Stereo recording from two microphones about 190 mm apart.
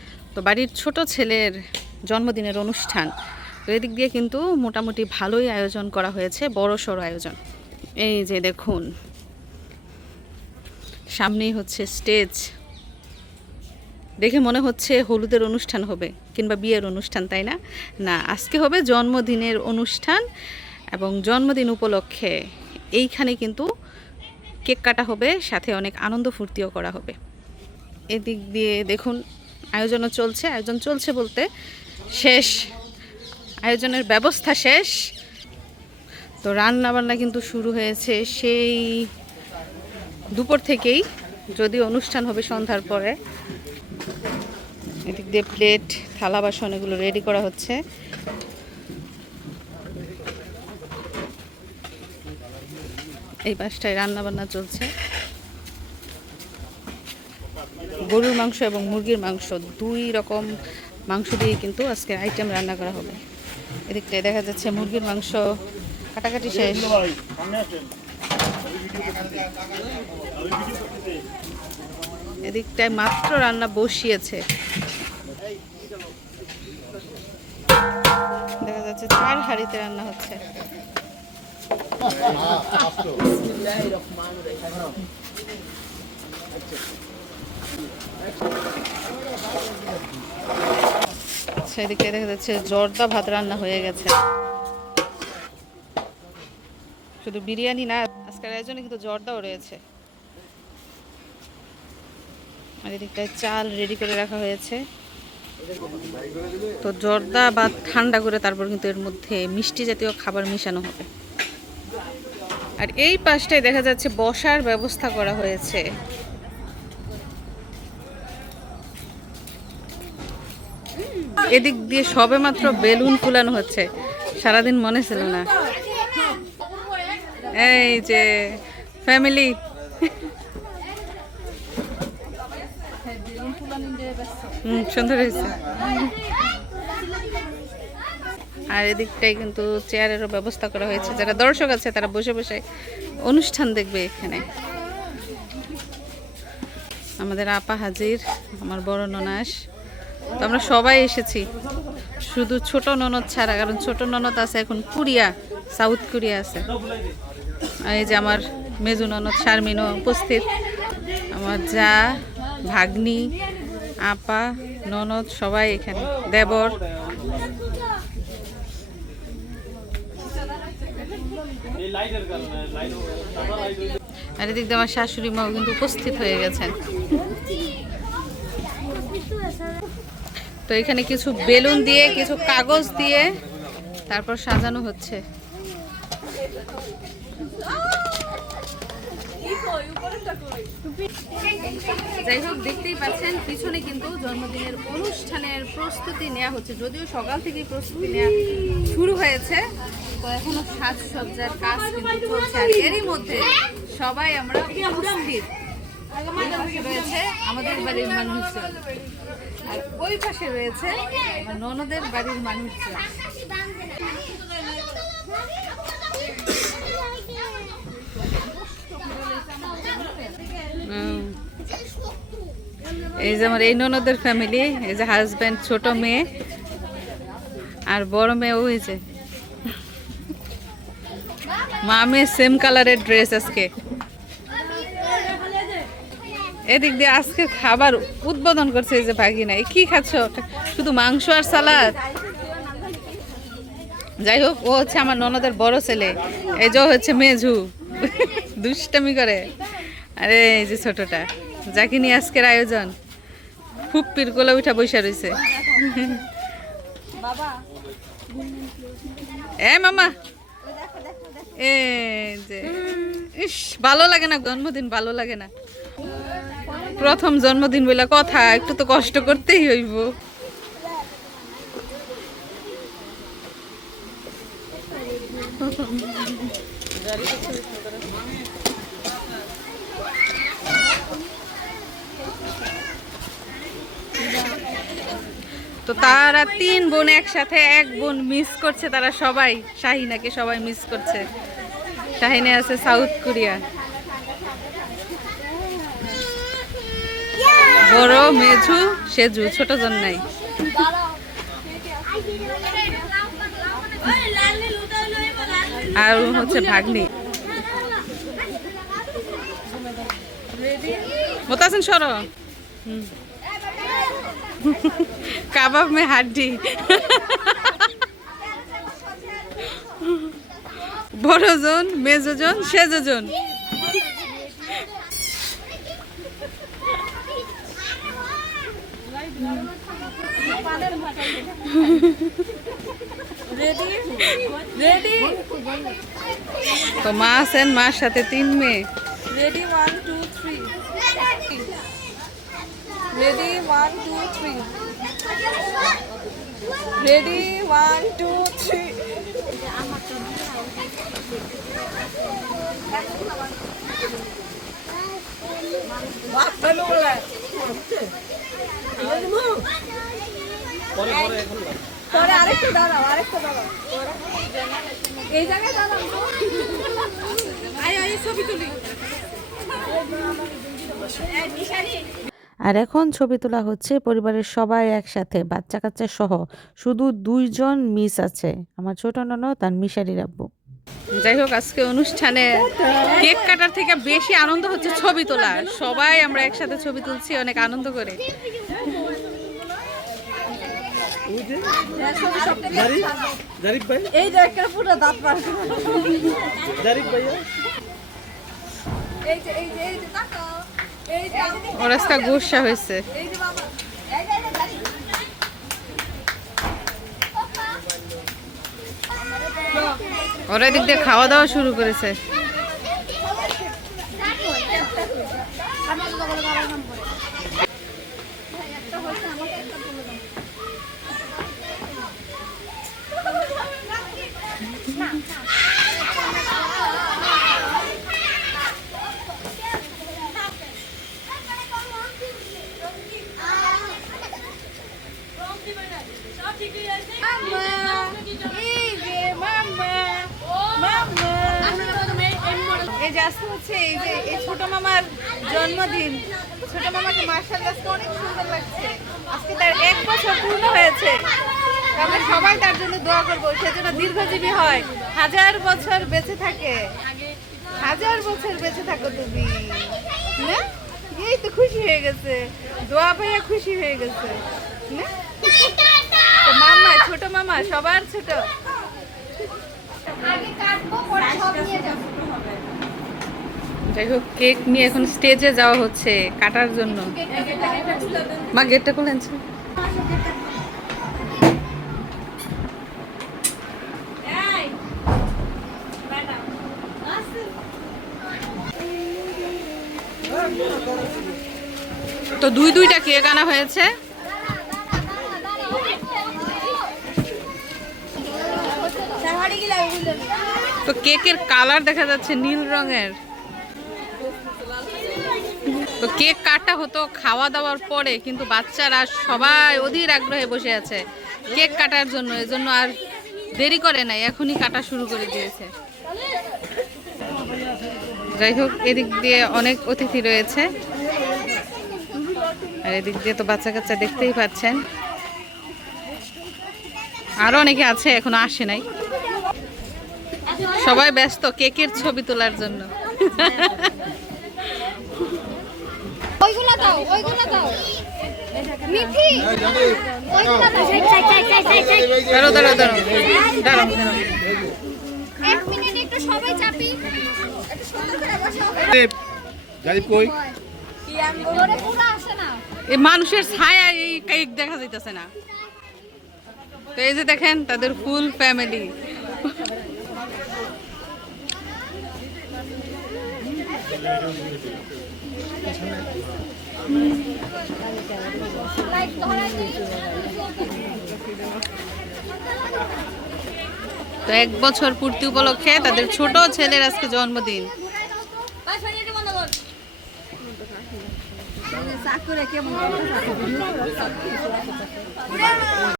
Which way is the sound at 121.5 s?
5° right (ahead or behind).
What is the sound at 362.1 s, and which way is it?
Speech, 55° left (ahead or behind).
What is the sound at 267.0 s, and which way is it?
Speech, centre (ahead or behind).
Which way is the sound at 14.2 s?
Centre (ahead or behind).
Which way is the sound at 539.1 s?
45° right (ahead or behind).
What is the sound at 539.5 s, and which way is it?
A child's voice, 30° right (ahead or behind).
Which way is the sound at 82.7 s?
45° left (ahead or behind).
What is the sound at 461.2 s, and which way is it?
Speech, 10° right (ahead or behind).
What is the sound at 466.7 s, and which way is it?
Speech, 5° right (ahead or behind).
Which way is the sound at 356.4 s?
55° right (ahead or behind).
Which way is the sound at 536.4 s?
40° right (ahead or behind).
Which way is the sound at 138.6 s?
5° right (ahead or behind).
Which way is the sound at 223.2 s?
Centre (ahead or behind).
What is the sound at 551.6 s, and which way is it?
A child's voice, 90° right.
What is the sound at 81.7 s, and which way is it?
Cutlery, 40° left (ahead or behind).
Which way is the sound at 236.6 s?
10° left (ahead or behind).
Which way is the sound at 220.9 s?
Centre (ahead or behind).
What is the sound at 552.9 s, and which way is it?
A man's voice, 5° right (ahead or behind).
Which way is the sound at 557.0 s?
Centre (ahead or behind).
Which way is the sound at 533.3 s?
Centre (ahead or behind).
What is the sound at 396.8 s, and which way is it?
Speech, 50° left (ahead or behind).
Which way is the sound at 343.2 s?
60° right (ahead or behind).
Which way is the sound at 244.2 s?
5° left (ahead or behind).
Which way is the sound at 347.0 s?
60° right (ahead or behind).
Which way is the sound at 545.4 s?
35° right (ahead or behind).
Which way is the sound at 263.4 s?
Centre (ahead or behind).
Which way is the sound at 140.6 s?
Centre (ahead or behind).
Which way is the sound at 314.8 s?
Centre (ahead or behind).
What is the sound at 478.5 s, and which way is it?
Speech, 20° right (ahead or behind).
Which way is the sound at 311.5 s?
Centre (ahead or behind).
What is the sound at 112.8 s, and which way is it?
Speech, centre (ahead or behind).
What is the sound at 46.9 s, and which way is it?
Speech, centre (ahead or behind).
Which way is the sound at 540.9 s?
30° left (ahead or behind).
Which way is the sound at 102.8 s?
Centre (ahead or behind).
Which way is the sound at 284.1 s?
60° left (ahead or behind).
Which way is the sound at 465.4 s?
20° left (ahead or behind).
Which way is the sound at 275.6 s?
20° right (ahead or behind).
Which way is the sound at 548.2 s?
45° right (ahead or behind).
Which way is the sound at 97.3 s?
Centre (ahead or behind).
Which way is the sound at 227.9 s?
5° right (ahead or behind).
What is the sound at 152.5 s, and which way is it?
Speech, centre (ahead or behind).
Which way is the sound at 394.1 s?
70° right (ahead or behind).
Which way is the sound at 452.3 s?
10° right (ahead or behind).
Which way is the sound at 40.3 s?
Centre (ahead or behind).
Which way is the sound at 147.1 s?
5° left (ahead or behind).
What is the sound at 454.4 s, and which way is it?
Speech, 5° right (ahead or behind).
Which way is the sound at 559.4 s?
Centre (ahead or behind).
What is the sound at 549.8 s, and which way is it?
A man's voice, 60° right (ahead or behind).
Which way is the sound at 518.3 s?
Centre (ahead or behind).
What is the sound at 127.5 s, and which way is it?
Speech, centre (ahead or behind).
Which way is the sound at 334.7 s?
85° right.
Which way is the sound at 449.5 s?
5° right (ahead or behind).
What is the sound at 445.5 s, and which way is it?
A woman's voice, 10° right (ahead or behind).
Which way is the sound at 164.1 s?
Centre (ahead or behind).